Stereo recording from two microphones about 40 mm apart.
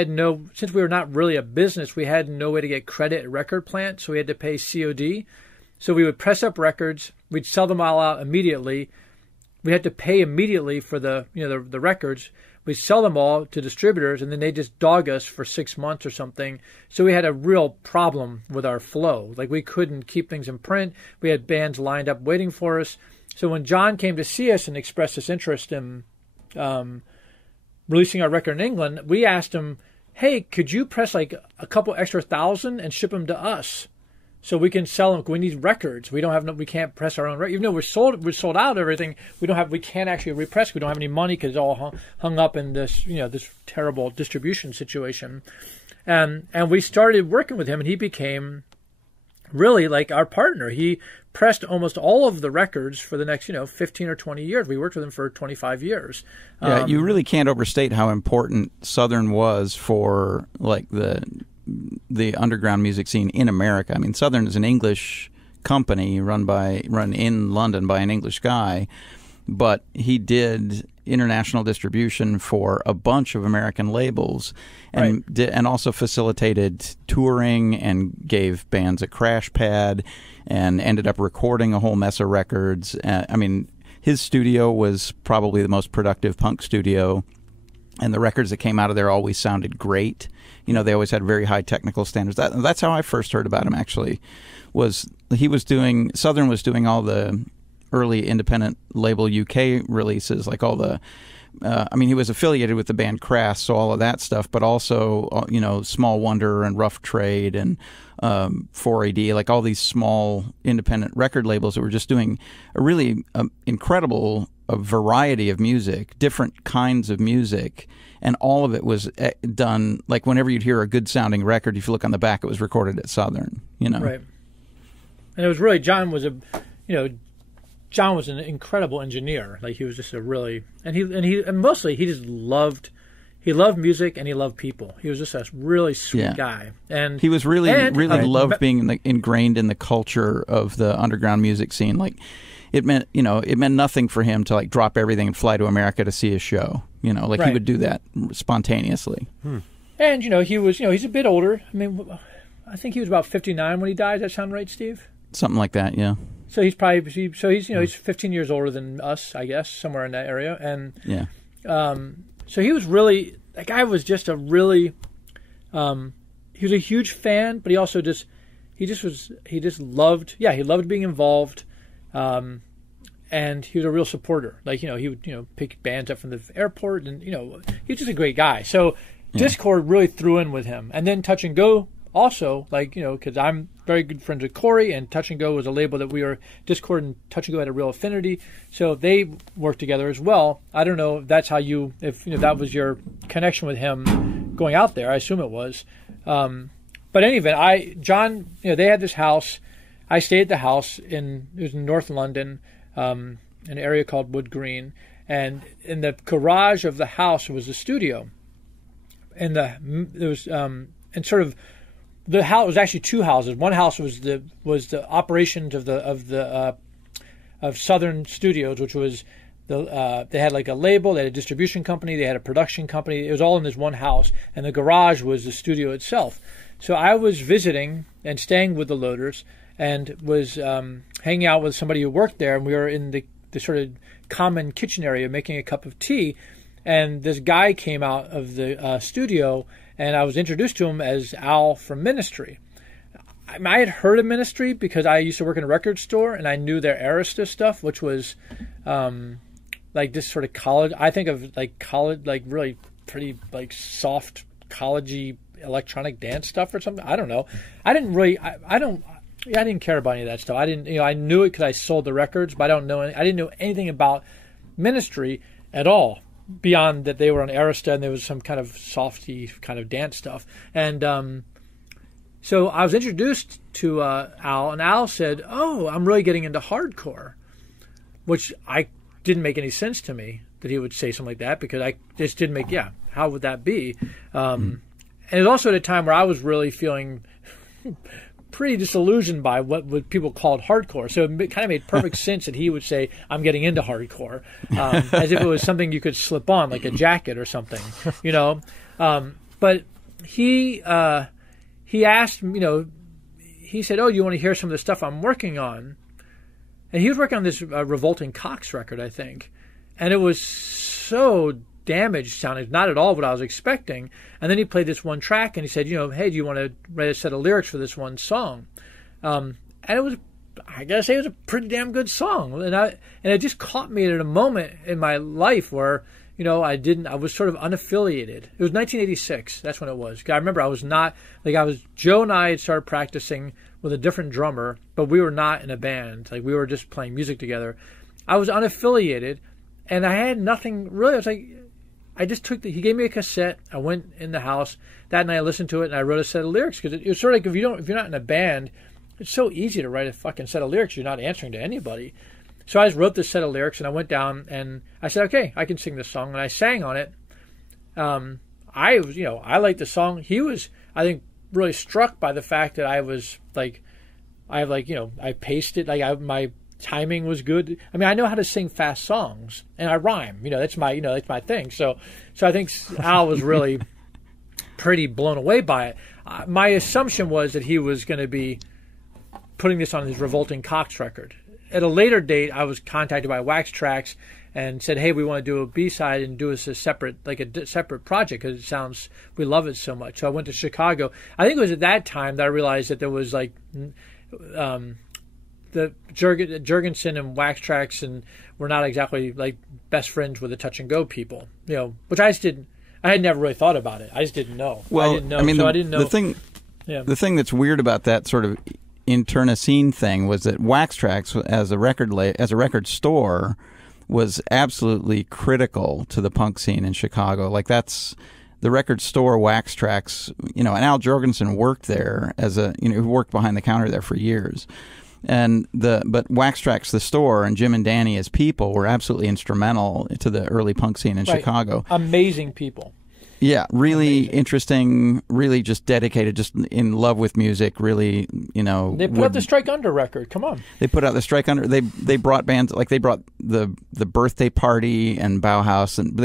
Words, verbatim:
No, since we were not really a business, we had no way to get credit at record plant, so we had to pay C O D. So we would press up records, we'd sell them all out immediately. We had to pay immediately for the you know the, the records. We'd sell them all to distributors, and then they just dog us for six months or something. So we had a real problem with our flow. Like, we couldn't keep things in print. We had bands lined up waiting for us. So when John came to see us and expressed his interest in um, releasing our record in England, we asked him, hey, could you press like a couple extra thousand and ship them to us so we can sell them? We need records. We don't have no, we can't press our own records. Even though we're sold, we're sold out everything. We don't have, we can't actually repress. We don't have any money because it's all hung, hung up in this, you know, this terrible distribution situation. And and we started working with him, and he became really like our partner. He pressed almost all of the records for the next, you know, fifteen or twenty years. We worked with him for twenty-five years. Yeah, um, you really can't overstate how important Southern was for like the the underground music scene in America. I mean, Southern is an English company run by run in London by an English guy, but he did international distribution for a bunch of American labels, and right. did, and also facilitated touring and gave bands a crash pad, and ended up recording a whole mess of records. Uh, I mean, his studio was probably the most productive punk studio, and the records that came out of there always sounded great. You know, they always had very high technical standards. That, that's how I first heard about him, actually, was he was doing, Southern was doing all the early independent label U K releases, like all the, uh, I mean, he was affiliated with the band Crass, so all of that stuff, but also, you know, Small Wonder and Rough Trade and um, four A D, like all these small independent record labels that were just doing a really um, incredible a variety of music, different kinds of music, and all of it was done, like whenever you'd hear a good sounding record, if you look on the back, it was recorded at Southern, you know. Right. And it was really, John was a, you know, John was an incredible engineer. Like, he was just a really, and he and he and mostly he just loved, he loved music and he loved people. He was just a really sweet yeah. guy, and he was really and, really uh, loved being in the, ingrained in the culture of the underground music scene. Like, it meant, you know, it meant nothing for him to like drop everything and fly to America to see a show. You know, like right. he would do that spontaneously. Hmm. And you know, he was, you know, he's a bit older. I mean, I think he was about fifty-nine when he died. Does that sound right, Steve? Something like that, yeah. So he's probably so he's you know he's fifteen years older than us, I guess, somewhere in that area, and yeah. Um, so he was really, that guy was just a really, um, he was a huge fan, but he also just he just was he just loved yeah he loved being involved, um, and he was a real supporter. Like, you know, he would you know pick bands up from the airport, and you know he was just a great guy. So yeah. Dischord really threw in with him, and then Touch and Go. Also, like, you know, because I'm very good friends with Corey, and Touch and Go was a label that we were, Dischord and Touch and Go had a real affinity, so they worked together as well. I don't know if that's how you, if you know, that was your connection with him going out there. I assume it was. Um, but anyway, I, John, you know, they had this house. I stayed at the house in, it was in North London, um, an area called Wood Green, and in the garage of the house was the studio. And the, there was, um, and sort of, the house was actually two houses. One house was the was the operations of the of the uh, of Southern Studios, which was the uh, they had like a label, they had a distribution company, they had a production company. It was all in this one house, and the garage was the studio itself. So I was visiting and staying with the Loaders, and was um, hanging out with somebody who worked there, and we were in the, the sort of common kitchen area making a cup of tea, and this guy came out of the uh, studio. And I was introduced to him as Al from Ministry. I had heard of Ministry because I used to work in a record store, and I knew their Arista stuff, which was um, like this sort of college. I think of like college, like really pretty like soft collegey electronic dance stuff or something. I don't know. I didn't really. I, I don't. I didn't care about any of that stuff. I didn't. You know, I knew it because I sold the records, but I don't know. Any, I didn't know anything about Ministry at all beyond that they were on Arista and there was some kind of softy kind of dance stuff. And um, so I was introduced to uh, Al, and Al said, "Oh, I'm really getting into hardcore," which I didn't make any sense to me that he would say something like that because I just didn't make. Yeah, how would that be? Um, mm. And it was also at a time where I was really feeling pretty disillusioned by what, what people called hardcore. So it kind of made perfect sense that he would say, "I'm getting into hardcore," um, as if it was something you could slip on, like a jacket or something, you know. Um, but he uh, he asked, you know, he said, "Oh, you want to hear some of the stuff I'm working on?" And he was working on this uh, Revolting Cocks record, I think, and it was so damaged sounding, not at all what I was expecting. And then he played this one track and he said, you know, "Hey, do you want to write a set of lyrics for this one song?" Um, and it was, I gotta say, it was a pretty damn good song. And I and it just caught me at a moment in my life where, you know, I didn't, I was sort of unaffiliated. It was nineteen eighty-six. That's when it was. I remember I was not, like I was, Joe and I had started practicing with a different drummer, but we were not in a band. Like we were just playing music together. I was unaffiliated and I had nothing really. I was like, I just took the, he gave me a cassette. I went in the house that night, I listened to it, and I wrote a set of lyrics because it, it was sort of like if you don't, if you're not in a band, it's so easy to write a fucking set of lyrics. You're not answering to anybody. So I just wrote this set of lyrics, and I went down and I said, "Okay, I can sing this song," and I sang on it. Um, I was, you know, I liked the song. He was, I think, really struck by the fact that I was like, I have like, you know, I paced it, like I, my timing was good. I mean, I know how to sing fast songs, and I rhyme. You know, that's my, you know, that's my thing. So, so I think Al was really pretty blown away by it. Uh, my assumption was that he was going to be putting this on his Revolting Cocks record. At a later date, I was contacted by Wax Trax and said, "Hey, we want to do a B-side and do this a separate, like a d- separate project because it sounds, we love it so much." So I went to Chicago. I think it was at that time that I realized that there was like. Um, The Jurgen, Jurgensen and Wax Trax and were not exactly like best friends with the Touch and Go people, you know, which I just didn't. I had never really thought about it. I just didn't know. Well, I didn't know. I mean, so the, I didn't know. The thing, yeah. the thing that's weird about that sort of internecine thing was that Wax Trax, as a record la- as a record store, was absolutely critical to the punk scene in Chicago. Like that's. The record store, Wax Trax, you know, and Al Jorgensen worked there as a, you know, who worked behind the counter there for years. And the, but Wax Trax, the store, and Jim and Danny as people were absolutely instrumental to the early punk scene in right. Chicago. Amazing people. Yeah, really Amazing. interesting, really just dedicated, just in love with music, really, you know. They put would, out the Strike Under record, come on. They put out the Strike Under, they they brought bands, like they brought the, the Birthday Party and Bauhaus, and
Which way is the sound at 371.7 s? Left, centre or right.
Centre.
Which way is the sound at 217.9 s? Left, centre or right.
Centre.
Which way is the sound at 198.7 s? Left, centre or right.
Left.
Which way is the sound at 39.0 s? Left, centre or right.
Left.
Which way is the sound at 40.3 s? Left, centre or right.
Centre.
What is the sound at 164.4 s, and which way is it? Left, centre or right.
Speech, left.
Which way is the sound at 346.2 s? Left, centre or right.
Left.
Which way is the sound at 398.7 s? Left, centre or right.
Left.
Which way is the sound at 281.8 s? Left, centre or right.
Left.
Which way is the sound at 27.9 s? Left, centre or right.
Left.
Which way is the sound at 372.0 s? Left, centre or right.
Left.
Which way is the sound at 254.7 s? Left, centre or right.
Left.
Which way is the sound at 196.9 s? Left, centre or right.
Left.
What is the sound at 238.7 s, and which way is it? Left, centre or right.
Speech, left.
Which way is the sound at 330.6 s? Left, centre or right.
Left.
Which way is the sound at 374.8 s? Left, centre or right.
Left.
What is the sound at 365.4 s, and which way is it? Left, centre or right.
Speech, left.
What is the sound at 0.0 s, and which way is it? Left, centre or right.
Speech, left.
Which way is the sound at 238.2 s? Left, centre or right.
Left.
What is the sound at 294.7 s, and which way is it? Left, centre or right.
A man's voice, centre.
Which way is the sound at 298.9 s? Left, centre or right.
Left.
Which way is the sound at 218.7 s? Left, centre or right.
Left.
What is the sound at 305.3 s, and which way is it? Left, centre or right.
Speech, left.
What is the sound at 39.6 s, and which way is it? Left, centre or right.
Speech, left.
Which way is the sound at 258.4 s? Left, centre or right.
Left.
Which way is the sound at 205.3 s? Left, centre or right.
Left.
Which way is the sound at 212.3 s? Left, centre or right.
Left.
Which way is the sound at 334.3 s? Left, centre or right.
Left.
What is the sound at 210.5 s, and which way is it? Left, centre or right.
Speech, centre.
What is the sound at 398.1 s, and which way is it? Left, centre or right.
Speech, left.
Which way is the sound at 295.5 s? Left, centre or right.
Left.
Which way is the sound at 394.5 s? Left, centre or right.
Left.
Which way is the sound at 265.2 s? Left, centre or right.
Left.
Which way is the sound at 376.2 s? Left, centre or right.
Left.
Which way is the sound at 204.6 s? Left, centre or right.
Left.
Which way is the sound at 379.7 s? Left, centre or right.
Left.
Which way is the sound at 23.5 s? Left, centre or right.
Left.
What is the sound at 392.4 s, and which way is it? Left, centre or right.
Speech, left.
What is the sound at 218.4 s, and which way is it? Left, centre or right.
Speech, left.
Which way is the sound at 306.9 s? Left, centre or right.
Left.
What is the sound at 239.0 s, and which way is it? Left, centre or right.
Speech, left.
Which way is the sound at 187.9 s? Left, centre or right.
Left.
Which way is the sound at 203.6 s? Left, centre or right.
Left.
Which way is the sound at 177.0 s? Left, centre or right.
Left.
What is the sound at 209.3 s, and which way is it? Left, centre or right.
Speech, left.